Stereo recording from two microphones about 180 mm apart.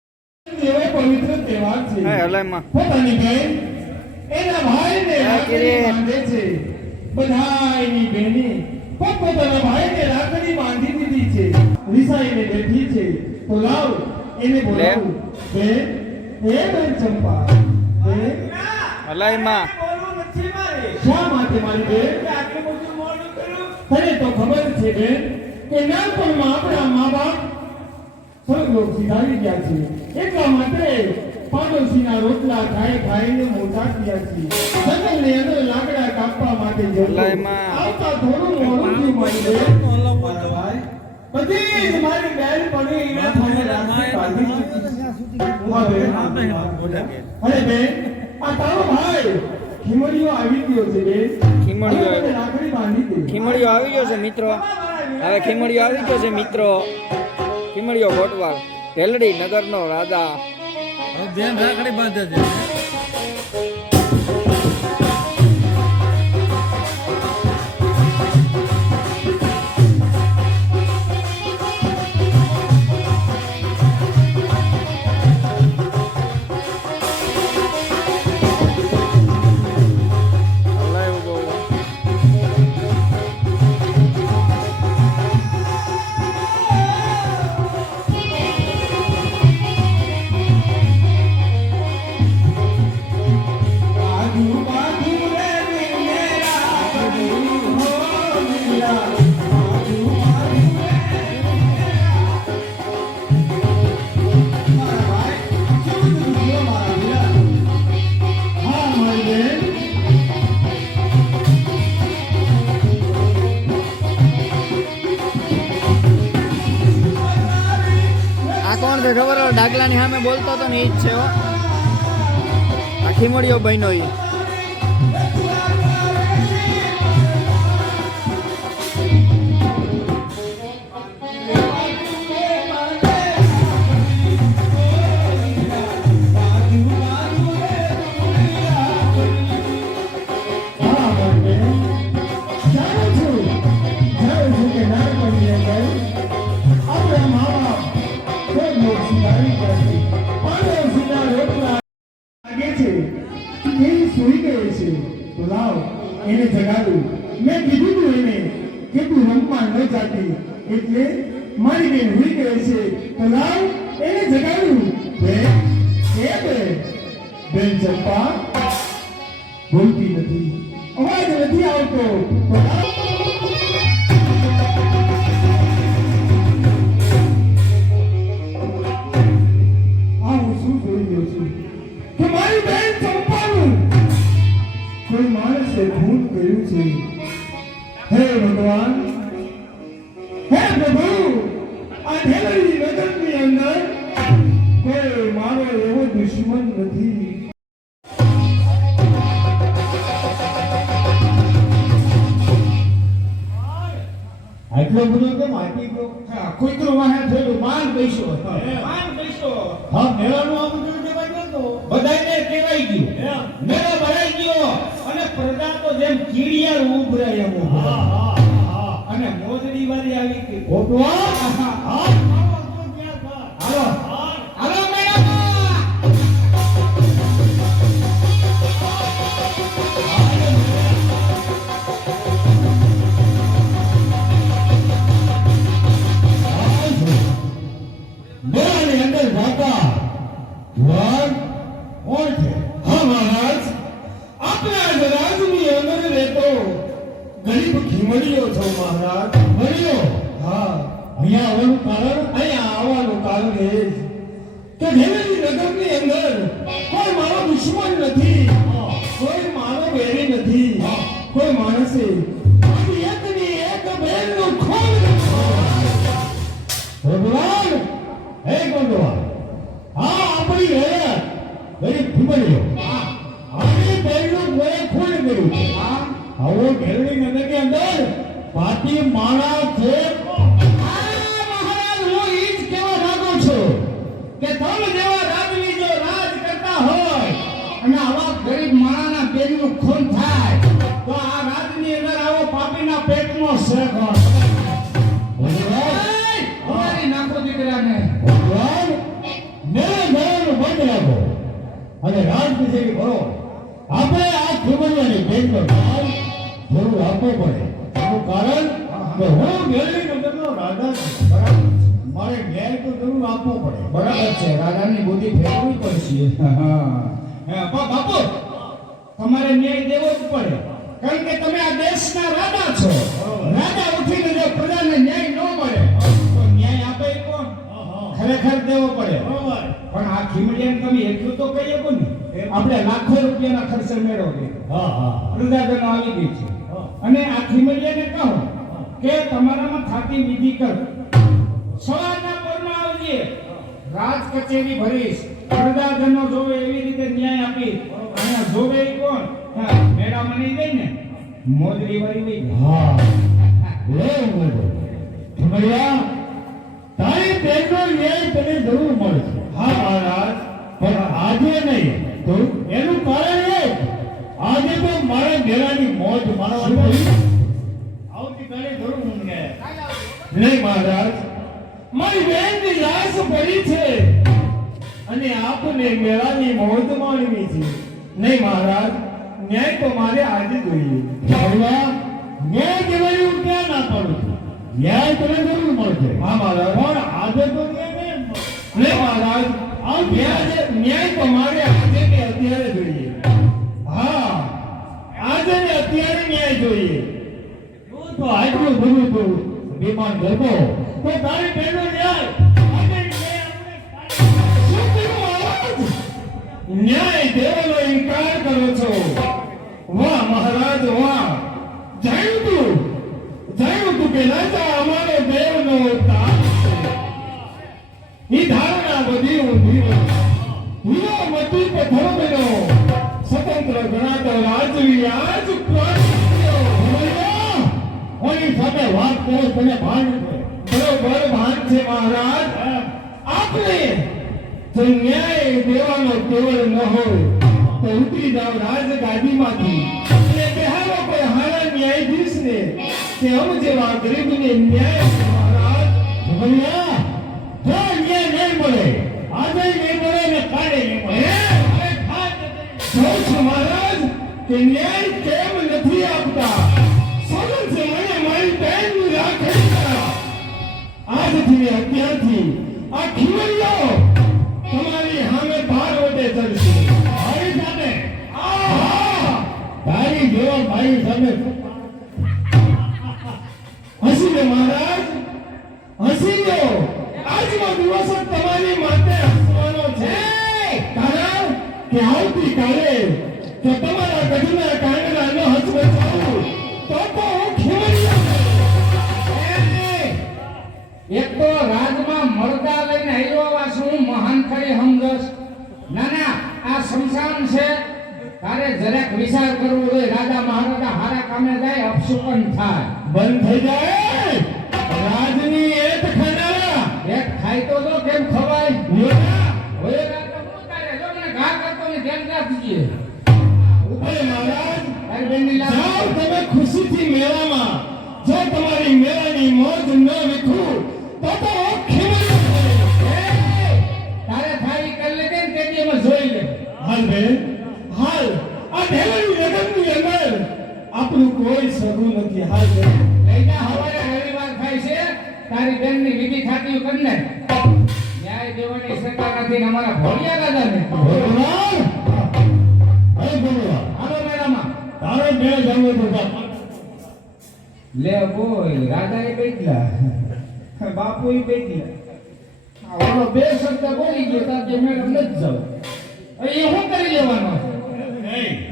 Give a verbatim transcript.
એવો પવિત્ર તહેવાર છે. હે હલાઈમાં પોતાની બેન એના ભાઈને રાખડી બાંધે છે. બધાયની બેને પોતાના ભાઈને રાખડી બાંધી દીધી છે. રીસાઈને બેઠી છે તો લાવ એને બોલાવું. બેન એ બેન ચંપા બેન હલાઈમાં શા માટે મારી બેન આટલું બધું મોડું કર્યું? તને તો ખબર છે બેન કે નાનપણમાં આપણા મા બાપ સ્વર્ગલોક સિધારી ગયા છે. એટલા માટે પાડોશીના રોટલા ખાઈ ખાઈને મોટા થયા છે. જંગલની અંદર લાકડા કાપવા માટે આવતા થોડું મોડું થયું મારી બેન. બધી જ મારી બેન પડી એને થોડી રાખી કાઢી. અરે બેન આ તારો ભાઈ ખીમડીઓ આવી ગયો છે બેન. ખીમડીઓ રાખડી બાંધી દે. ખીમડીઓ આવી ગયો છે મિત્રો. હવે ખીમડીઓ આવી ગયો છે મિત્રો. ખીમડીઓ ગોટવાલ ભેલડી નગરનો રાજા બેન રાખડી બાંધે છે. ખબર ડાગલાની સામે બોલતો હતો ને એ જ છે. આ ખીમડીઓ બહેનો એ એને જગાડું. મેં કીધું તું એને કે તું રમવા ન જાતી એટલે મારી બેન હુઈ ગઈ છે તો લાવ એને જગાડું. બેન એ બેન બેન ચંપા બોલતી નથી, અવાજ નથી આવતો તો લાવ. આ હું શું જોઈ રહ્યો છું કે મારી બેન ચંપાનું કોઈ માણસે ખૂન કર્યું છે. હે ભગવાન, હે પ્રભુ, આ ભેલડી નગરની અંદર કોઈ મારો એવો દુશ્મન નથી. આટલો બધો કેમ આપી ગયો? કોઈ તો વાહે થયેલું માન પૈસો માન પૈસો હા મેળાનું આ બધું દેવાય નતો. બધાને કહેવાય ગયું મેળા ભરાઈ ગયો અને પ્રજા તો જેમ કીડિયા ઉભરાય એમ. હા હા હા અને મોજડી વાળી આવી કે ગોટવા હા હા હાલો હાલો મેળા મેળાની અંદર જાતા વાહ કોણ છે? હા મહારાજ, આપણા જ રાજની અંદર રહેતો ગરીબ ખીમડીઓ છો મહારાજ. ખીમડીઓ? હા. અહીંયા આવવાનું કારણ? અહીંયા આવવાનું કારણ એ જ કે ભેલડી નગરની અંદર કોઈ મારો દુશ્મન નથી, કોઈ મારો વેરી નથી, કોઈ માણસે એકની એક બેનનું ખૂન ભગવાન હે ગોંડવા. હા આપણી હે ગરીબ ખીમડીઓ આની બેનનું કોઈ ખૂન કર્યું છે. હવે ભેલડી નગરની અંદર પાટી માણા છે. કે તમ જેવા રાજવી જો રાજ કરતા હોય અને આવા ગરીબ માણાના પેટનું ખૂન થાય તો આ રાજની અંદર આવો પાપીના પેટનો શેક હોય. અમારી નાખો દીકરાને મેં મેળાનું બંધ રાખો અને રાજની જેવી કરો. આપણે આ ખીમડિયાની બેન પર જરૂર આપવો પડે. એનું કારણ કે હું મેળવી નગરનો રાજા છું. બરાબર, મારે મેળ તો જરૂર આપવો પડે. બરાબર છે, રાજાની બુદ્ધિ ફેરવવી પડશે. બાપુ, તમારે ન્યાય દેવો જ પડે, કારણ કે તમે આ દેશના રાજા છો. રાજા ઉઠીને જો પ્રજાને ન્યાય ન મળે તો ન્યાય આપે કોણ? ખરેખર દેવો પડે. બરાબર, પણ આ ખીમડિયાને તમે એટલું તો કહી શકો ને, આપણે લાખો રૂપિયાના ખર્ચે મેળવીએ. હા હા, પ્રજાજનો આવી ગઈ છે અને આ ખીમડિયાને કહો કે તમારામાં થાતી વિધિ કર, સવારના પોરમાં આવજે, રાજ કચેરી ભરીશ, પ્રજાજનો જોવે એવી રીતે ન્યાય આપી. અને જોવે કોણ? મેળા મની દઈ ને મોજરી વાળી દઈ. હા લે ખીમડિયા, તારી બેનો ન્યાય તને જરૂર મળશે. હા મહારાજ, પણ આજે નહીં તો એનું કારણ એ આજે તો મારે મેળાની મોજ માણવાની. આવતીકાલે જરૂર ઊંઘે નહીં મહારાજ, મારી બેનની લાશ પડી છે અને આપને મેળાની મોજ માણવી છે. નહીં મહારાજ, ન્યાય તો મારે આજે જોઈએ. ન્યાય દેવાનું ક્યાં ના પડું છું, ન્યાય તને જરૂર મળશે. હા મહારાજ, પણ આજે તો ન્યાય નહીં મહારાજ, ન્યાય તો મારે આજે કે અત્યારે જોઈએ. હા, આજે ને અત્યારે ન્યાય જોઈએ. તો આટલું બધું તો વિમાન ગરબો તો તારી બેનો ન્યાય ન્યાય દેવાનો ઇનકાર કરો છો. વાહ મહારાજ વાહ, જાણ્યું તું જાણ્યું તું કે રાજા અમારો દેવનો તાર છે. ઈ ધારણા બધી ઊંધી હીરો મતી કે ધર્મનો સ્વતંત્ર ગણાતો રાજવી આજ કોની સાથે વાત કરો તને ભાન છે? બરોબર ભાન છે મહારાજ. આપણે જો ન્યાય દેવાનો કેવળ ન હોય તો ઉતરી જાવ રાજગાદીમાંથી અને કહેવો કોઈ હારા ન્યાયાધીશને કે અમ જેવા ગરીબને ન્યાય. મહારાજ ભગવાન, જો ન્યાય નહીં મળે, આજે નહીં મળે ને કાલે નહીં મળે. જોઉં છું મહારાજ કે ન્યાય કેમ નથી આપતા. સગન છે મને મારી બહેનની રાખડી કરા. આજથી અત્યારથી આ ખીમડિયો તમારી સામે ભાર વડે ચડશે. મારી સામે? આ તારી જેવા મારી સામે હસી લે મહારાજ, હસી લો. આજનો દિવસ તમારી માટે હસવાનો છે, કારણ કે આવતીકાલે જો તમારા ગઢના કાંગડા ન હસવે જાઉં તો તો હું ખીમડિયા. એક તો રાજમાં મરદા લઈને આવ્યો છું, મહાન ખરી સમજસ. ના ના, આ શમશાન છે, તારે જરાક વિચાર કરવો જોઈએ. રાજા મહારાજા હારા કામે જાય, અપશુકન થાય, બંધ થઈ જાય. રાજની એટ ખાનારા એટ ખાય તો જો કેમ ખવાય? હોય રાજા હું તારે જો મને ઘા કરતો ને ધ્યાન રાખજે. ઉપર મહારાજ, તારી બેનની લાજ જાઓ તમે ખુશીથી મેળામાં. જો તમારી મેળાની મોજ ન વિખું તો તો તારે થાળી કરી લે કે તેડીમાં જોઈ લે. હાલ બેન હાલ, આ ઢેલની જગતની અંદર આપણું કોઈ સગું નથી. હાલ બેન લઈ જા, હવારે રવિવાર થાય છે, તારી બેનની વિધિ થાતી કરી ને. ન્યાય દેવાની સરકાર નથી અમારા ભોળિયા રાજાને. ભગવાન હે ભગવાન, હાલો મેળામાં તારો મેળ જમવો તો લે બોલ. રાજાએ બેઠલા, બાપુ એ બેઠલા, ઓલો બે શબ્દ બોલી ગયો તાર જે મેડમ નથી જાવ. એ શું કરી લેવાનો?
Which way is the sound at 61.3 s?
65° left (ahead or behind).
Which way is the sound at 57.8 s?
35° left (ahead or behind).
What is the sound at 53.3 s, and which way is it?
Speech, 30° left (ahead or behind).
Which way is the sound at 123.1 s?
25° left (ahead or behind).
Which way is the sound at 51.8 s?
35° left (ahead or behind).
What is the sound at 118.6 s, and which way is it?
A man's voice, 25° left (ahead or behind).